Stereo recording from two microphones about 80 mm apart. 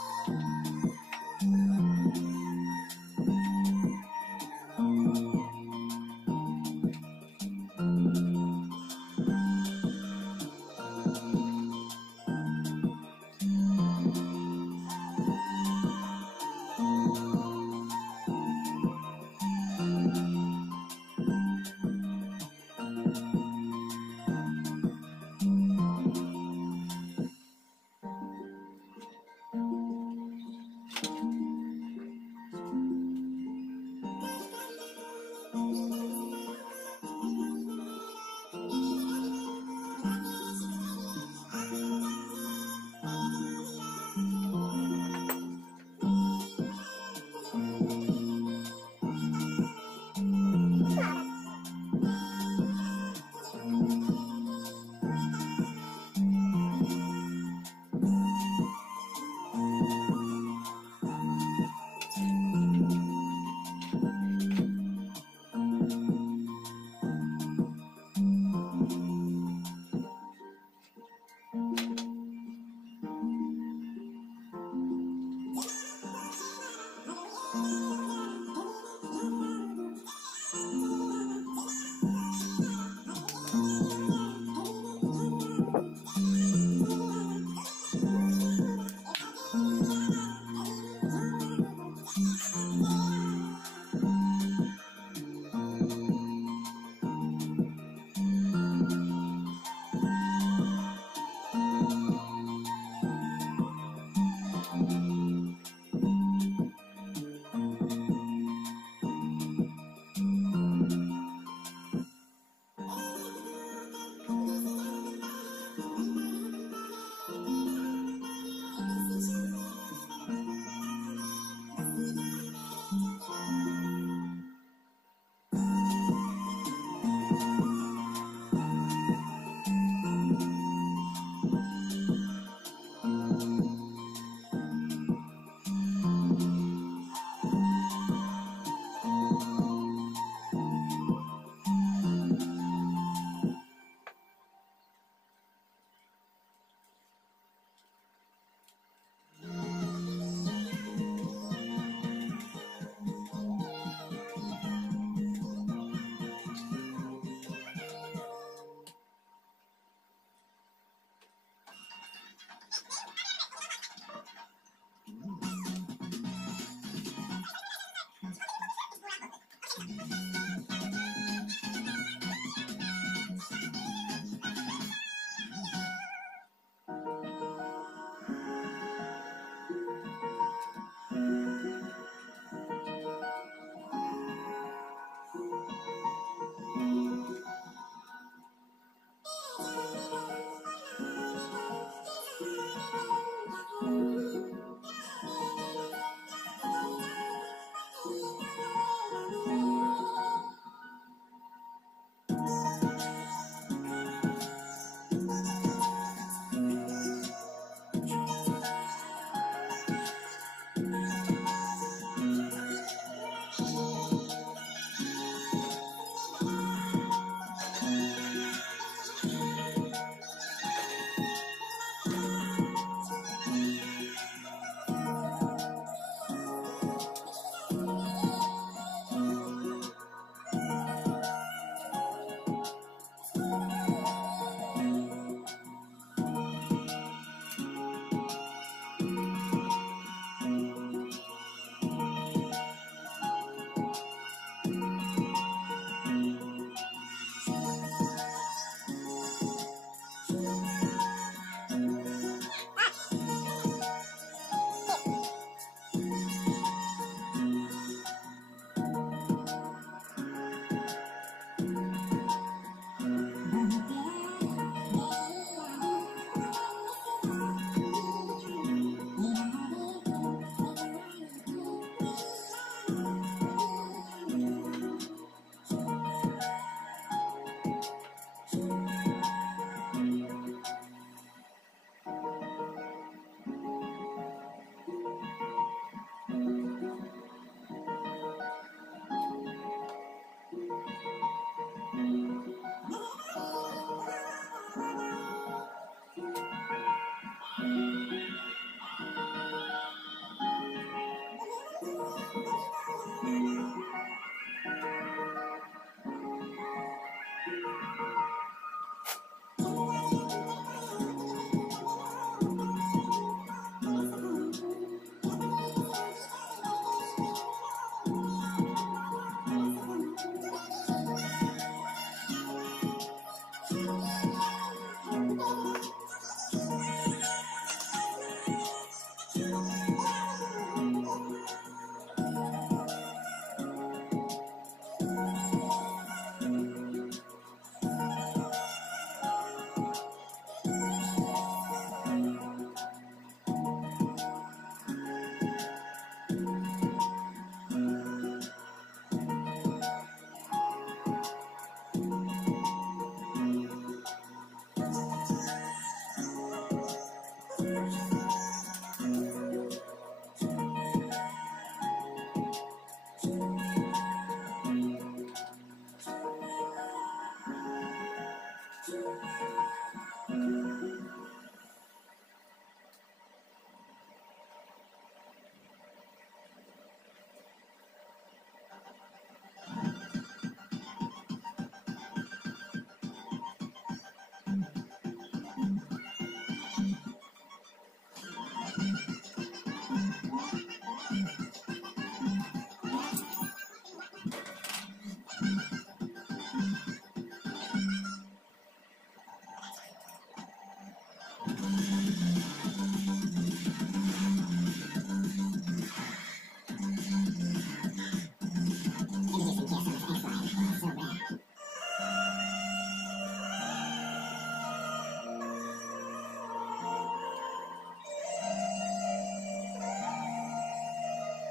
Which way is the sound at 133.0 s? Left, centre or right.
Centre.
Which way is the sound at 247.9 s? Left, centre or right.
Centre.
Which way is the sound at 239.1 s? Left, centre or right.
Centre.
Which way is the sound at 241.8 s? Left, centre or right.
Centre.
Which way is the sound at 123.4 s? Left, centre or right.
Centre.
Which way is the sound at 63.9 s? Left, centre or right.
Centre.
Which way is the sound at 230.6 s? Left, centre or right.
Centre.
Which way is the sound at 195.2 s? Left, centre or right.
Centre.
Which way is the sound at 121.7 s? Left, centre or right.
Centre.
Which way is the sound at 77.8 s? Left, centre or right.
Centre.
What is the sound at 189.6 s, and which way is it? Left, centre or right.
Music, centre.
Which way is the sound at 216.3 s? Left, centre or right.
Centre.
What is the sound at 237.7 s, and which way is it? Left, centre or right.
Music, centre.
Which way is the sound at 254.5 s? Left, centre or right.
Right.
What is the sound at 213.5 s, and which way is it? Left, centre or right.
Music, centre.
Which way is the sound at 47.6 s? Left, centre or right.
Centre.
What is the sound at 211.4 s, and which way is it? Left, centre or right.
Music, centre.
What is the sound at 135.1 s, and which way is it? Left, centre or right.
Music, centre.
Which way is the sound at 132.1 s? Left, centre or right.
Centre.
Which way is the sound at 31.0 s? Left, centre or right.
Centre.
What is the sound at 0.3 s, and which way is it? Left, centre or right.
Music, centre.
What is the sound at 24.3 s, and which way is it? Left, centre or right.
Music, centre.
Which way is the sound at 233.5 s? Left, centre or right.
Centre.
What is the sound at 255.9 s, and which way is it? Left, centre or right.
Music, centre.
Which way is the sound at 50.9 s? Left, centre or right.
Centre.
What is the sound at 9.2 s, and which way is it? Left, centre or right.
Music, centre.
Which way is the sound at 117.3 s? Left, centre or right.
Centre.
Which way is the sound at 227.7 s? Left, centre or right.
Centre.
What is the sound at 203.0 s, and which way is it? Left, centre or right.
Music, centre.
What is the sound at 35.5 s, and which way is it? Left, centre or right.
Music, centre.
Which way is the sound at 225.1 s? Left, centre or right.
Centre.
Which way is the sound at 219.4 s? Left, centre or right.
Centre.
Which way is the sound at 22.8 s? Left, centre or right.
Centre.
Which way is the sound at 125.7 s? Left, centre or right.
Centre.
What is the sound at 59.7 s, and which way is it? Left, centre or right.
Music, centre.